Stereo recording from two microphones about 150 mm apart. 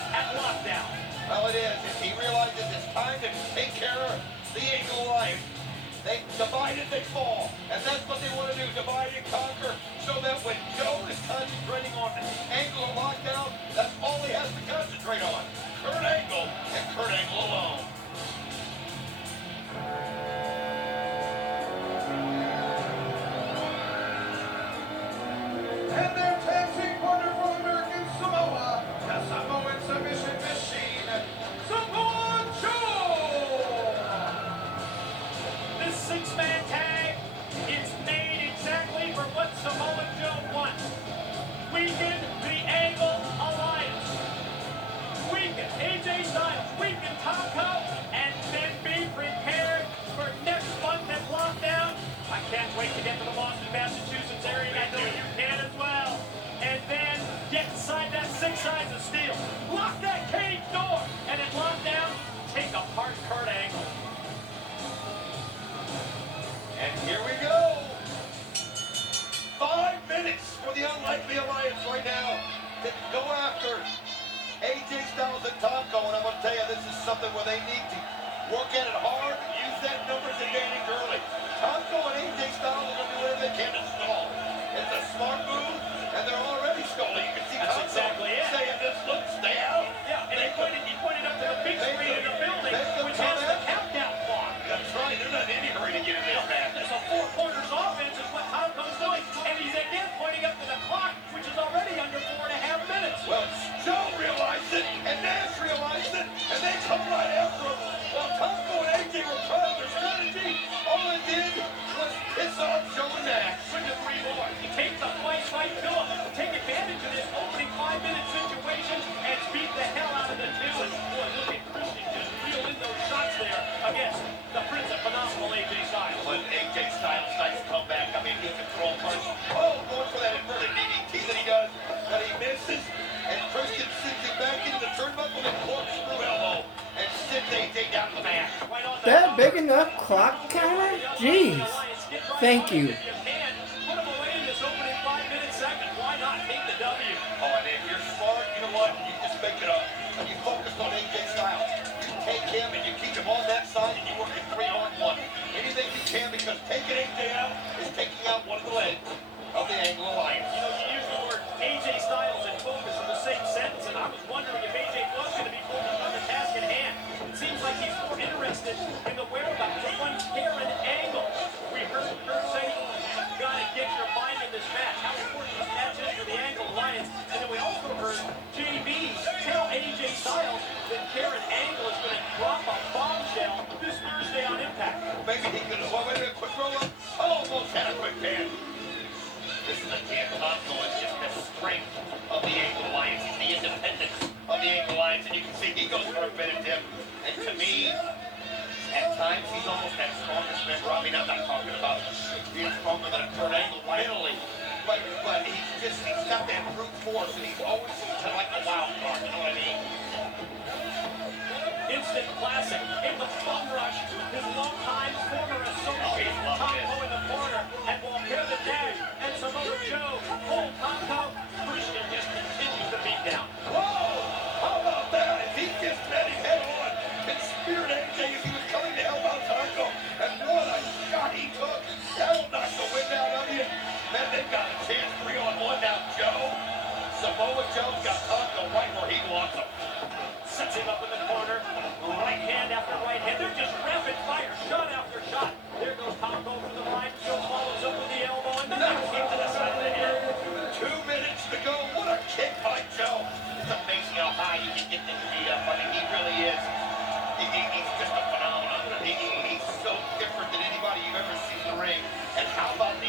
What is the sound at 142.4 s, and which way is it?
Speech, 55° left (ahead or behind).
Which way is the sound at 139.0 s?
55° left (ahead or behind).